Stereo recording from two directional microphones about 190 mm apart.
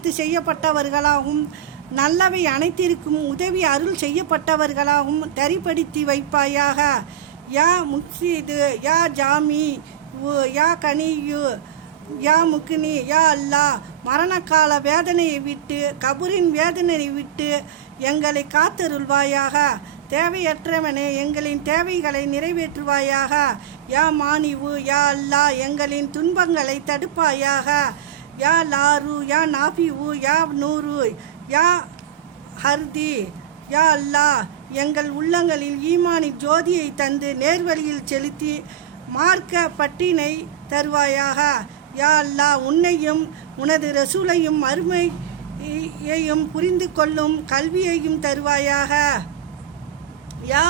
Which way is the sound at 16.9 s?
50° right (ahead or behind).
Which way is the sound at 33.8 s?
50° right (ahead or behind).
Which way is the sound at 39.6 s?
50° right (ahead or behind).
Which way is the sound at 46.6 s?
50° right (ahead or behind).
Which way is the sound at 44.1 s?
60° right (ahead or behind).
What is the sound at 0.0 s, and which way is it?
Speech, 45° right (ahead or behind).